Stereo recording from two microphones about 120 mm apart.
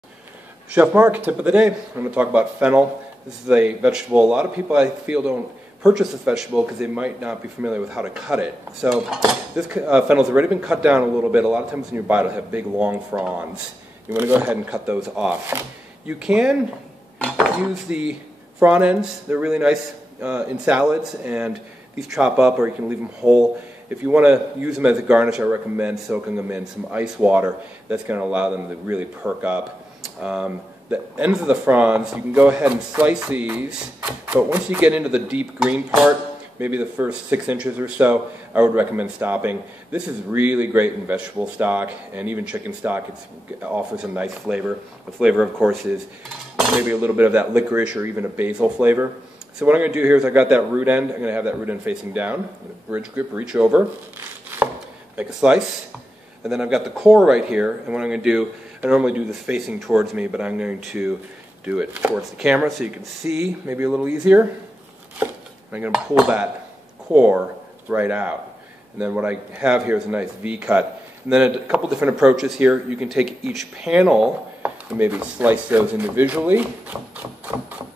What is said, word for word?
Chef Mark, tip of the day. I'm going to talk about fennel. This is a vegetable. A lot of people, I feel, don't purchase this vegetable because they might not be familiar with how to cut it. So this uh, fennel's already been cut down a little bit. A lot of times when you buy it, it'll have big long fronds. You want to go ahead and cut those off. You can use the frond ends. They're really nice uh, in salads, and these chop up, or you can leave them whole. If you want to use them as a garnish, I recommend soaking them in some ice water. That's going to allow them to really perk up. Um, the ends of the fronds, you can go ahead and slice these, but once you get into the deep green part, maybe the first six inches or so, I would recommend stopping. This is really great in vegetable stock and even chicken stock. It's, it offers a nice flavor. The flavor, of course, is maybe a little bit of that licorice or even a basil flavor. So what I'm going to do here is I've got that root end. I'm going to have that root end facing down. I'm going to bridge grip, reach over, make a slice. And then I've got the core right here, and what I'm going to do, I normally do this facing towards me, but I'm going to do it towards the camera so you can see, maybe a little easier. I'm going to pull that core right out. And then what I have here is a nice V cut. And then a couple different approaches here. You can take each panel and maybe slice those individually.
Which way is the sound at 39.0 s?
15° right (ahead or behind).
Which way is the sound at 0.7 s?
15° right (ahead or behind).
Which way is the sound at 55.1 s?
10° right (ahead or behind).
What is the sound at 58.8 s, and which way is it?
Speech, 5° right (ahead or behind).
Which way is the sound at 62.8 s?
20° right (ahead or behind).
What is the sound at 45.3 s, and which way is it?
Speech, 5° left (ahead or behind).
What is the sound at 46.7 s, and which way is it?
Speech, 20° right (ahead or behind).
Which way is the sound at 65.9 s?
5° right (ahead or behind).